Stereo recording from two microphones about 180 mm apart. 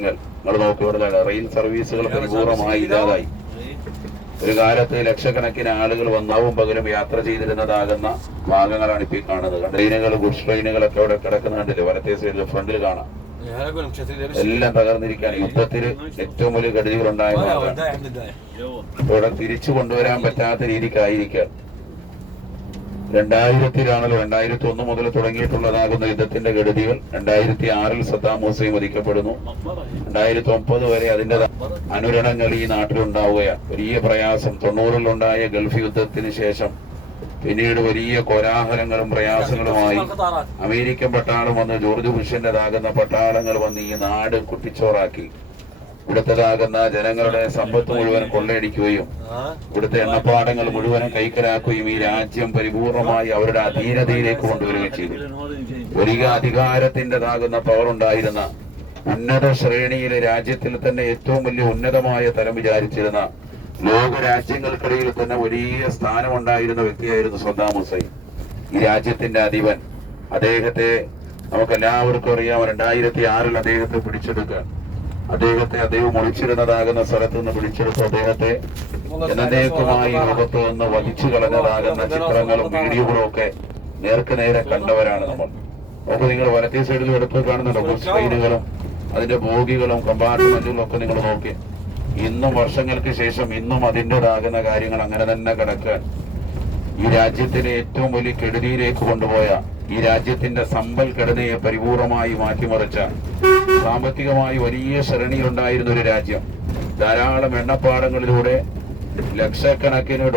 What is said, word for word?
നിങ്ങൾ നോക്കി ഇവിടെ റെയിൽ സർവീസുകൾ പരിപൂർണമായി ഇല്ലാതായി. ഒരു കാലത്ത് ലക്ഷക്കണക്കിന് ആളുകൾ വന്നാവും പകലും യാത്ര ചെയ്തിരുന്നതാകുന്ന ഭാഗങ്ങളാണ് ഇപ്പൊ കാണുന്നത്. ട്രെയിനുകൾ, ഗുഡ്സ് ട്രെയിനുകളൊക്കെ അവിടെ കിടക്കുന്നുണ്ടല്ലേ, വലത്തെ സൈഡിൽ ഫ്രണ്ടിൽ കാണാം. എല്ലാം തകർന്നിരിക്കുകയാണ്. യുദ്ധത്തിന് ഏറ്റവും വലിയ ഗതികളുണ്ടായ ഇവിടെ തിരിച്ചു കൊണ്ടുവരാൻ പറ്റാത്ത രീതിക്കായിരിക്കാം. രണ്ടായിരത്തിലാണല്ലോ രണ്ടായിരത്തി ഒന്ന് മുതൽ തുടങ്ങിയിട്ടുള്ളതാകുന്ന യുദ്ധത്തിന്റെ ഗതികൾ. രണ്ടായിരത്തി ആറിൽ സദ്ദാം ഹുസൈൻ വധിക്കപ്പെടുന്നു. രണ്ടായിരത്തി ഒമ്പത് വരെ അതിന്റെ അനുരണങ്ങൾ ഈ നാട്ടിലുണ്ടാവുകയാണ്. വലിയ പ്രയാസം. തൊണ്ണൂറിലുണ്ടായ ഗൾഫ് യുദ്ധത്തിന് ശേഷം പിന്നീട് വലിയ കോലാഹലങ്ങളും പ്രയാസങ്ങളുമായി അമേരിക്കൻ പട്ടാളം വന്ന് ജോർജ് ബുഷിന്റേതാകുന്ന പട്ടാളങ്ങൾ വന്ന് ഈ നാട് കുട്ടിച്ചോറാക്കി. ഇവിടുത്തേതാകുന്ന ജനങ്ങളുടെ സമ്പത്ത് മുഴുവൻ കൊള്ളയടിക്കുകയും ഇവിടുത്തെ എണ്ണപ്പാടങ്ങൾ മുഴുവനും കൈക്കലാക്കുകയും ഈ രാജ്യം പരിപൂർണമായി അവരുടെ അധീനതയിലേക്ക് കൊണ്ടുവരികയും ചെയ്തു. വലിയ അധികാരത്തിൻ്റെതാകുന്ന പവർ ഉണ്ടായിരുന്ന ഉന്നത ശ്രേണിയിലെ രാജ്യത്തിൽ തന്നെ ഏറ്റവും വലിയ ഉന്നതമായ തലം വിചാരിച്ചിരുന്ന ലോക രാജ്യങ്ങൾക്കിടയിൽ തന്നെ വലിയ സ്ഥാനമുണ്ടായിരുന്ന വ്യക്തിയായിരുന്നു സദ്ദാം ഹുസൈൻ, ഈ രാജ്യത്തിന്റെ അധിപൻ. അദ്ദേഹത്തെ നമുക്ക് എല്ലാവർക്കും അറിയാം. രണ്ടായിരത്തി ആറിൽ അദ്ദേഹത്തെ പിടിച്ചെടുക്കാൻ അദ്ദേഹത്തെ അദ്ദേഹം ഒളിച്ചിരുന്നതാകുന്ന സ്ഥലത്ത് നിന്ന് പിടിച്ചെടുത്ത് അദ്ദേഹത്തെ എന്നേക്കുമായി ലോകത്ത് നിന്ന് വധിച്ചു കളഞ്ഞതാകുന്ന ചിത്രങ്ങളും വീഡിയോകളും ഒക്കെ നേർക്ക് നേരെ കണ്ടവരാണ് നമ്മൾ. നമുക്ക് നിങ്ങൾ വലത്തേ സൈഡിൽ എടുത്ത് കാണുന്നുണ്ടോ ബസ് ട്രെയിനുകളും അതിന്റെ ബോഗികളും കമ്പാർട്ട്മെന്റുകളും ഒക്കെ നിങ്ങൾ നോക്കി. ഇന്നും വർഷങ്ങൾക്ക് ശേഷം ഇന്നും അതിൻ്റെതാകുന്ന കാര്യങ്ങൾ അങ്ങനെ തന്നെ കിടക്കാൻ ഈ രാജ്യത്തിലെ ഏറ്റവും വലിയ കെടുതിയിലേക്ക് കൊണ്ടുപോയ, ഈ രാജ്യത്തിന്റെ സമ്പൽ ഘടനയെ പരിപൂർണമായി മാറ്റിമറിച്ച, സാമ്പത്തികമായി വലിയ ശ്രേണിയിലുണ്ടായിരുന്ന ഒരു രാജ്യം ധാരാളം എണ്ണപ്പാടങ്ങളിലൂടെ ലക്ഷക്കണക്കിന്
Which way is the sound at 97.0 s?
60° left (ahead or behind).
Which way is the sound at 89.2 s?
55° left (ahead or behind).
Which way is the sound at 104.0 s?
60° left (ahead or behind).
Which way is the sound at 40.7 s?
65° left (ahead or behind).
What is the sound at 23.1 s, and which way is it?
A man's voice, 50° left (ahead or behind).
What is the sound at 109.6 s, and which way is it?
Speech, 60° left (ahead or behind).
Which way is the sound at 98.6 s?
60° left (ahead or behind).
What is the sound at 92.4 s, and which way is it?
Speech, 55° left (ahead or behind).